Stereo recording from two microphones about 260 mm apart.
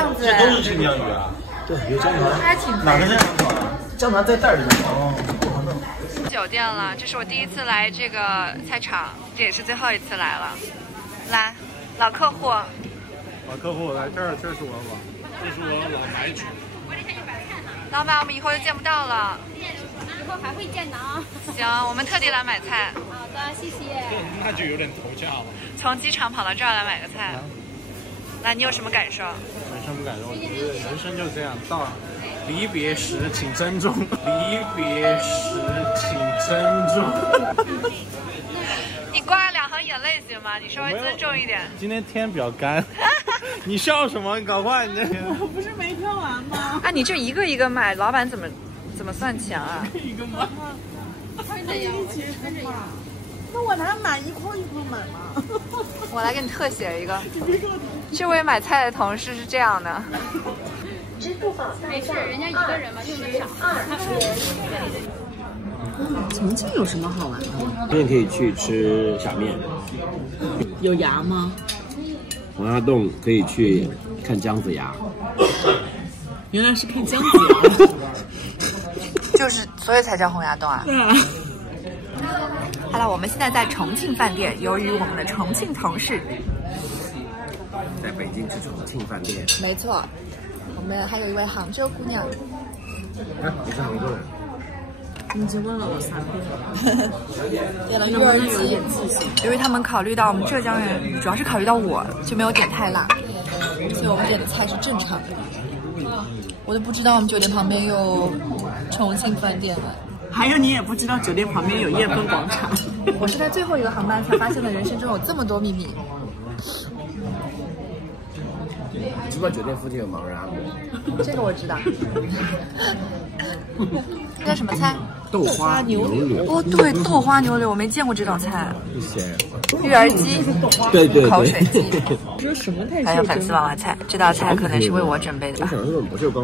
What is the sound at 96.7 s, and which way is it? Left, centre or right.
Speech, right.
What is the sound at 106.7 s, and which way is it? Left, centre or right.
Speech, centre.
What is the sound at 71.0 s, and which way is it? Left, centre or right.
Speech, right.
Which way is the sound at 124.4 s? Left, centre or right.
Centre.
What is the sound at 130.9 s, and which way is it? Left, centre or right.
Speech, right.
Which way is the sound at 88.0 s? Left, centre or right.
Centre.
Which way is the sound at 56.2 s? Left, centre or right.
Centre.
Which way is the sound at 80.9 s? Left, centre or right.
Right.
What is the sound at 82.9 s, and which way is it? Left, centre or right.
Speech, centre.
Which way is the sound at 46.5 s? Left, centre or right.
Centre.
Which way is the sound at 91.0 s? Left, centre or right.
Centre.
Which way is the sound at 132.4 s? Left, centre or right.
Right.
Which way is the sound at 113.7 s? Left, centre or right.
Centre.